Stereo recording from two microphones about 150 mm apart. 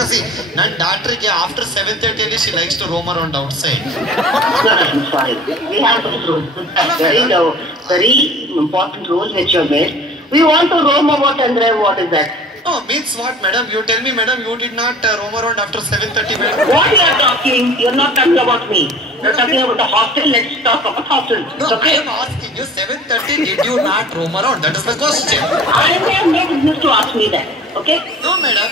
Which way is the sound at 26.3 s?
40° right (ahead or behind).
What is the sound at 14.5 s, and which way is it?
A man's voice, 35° right (ahead or behind).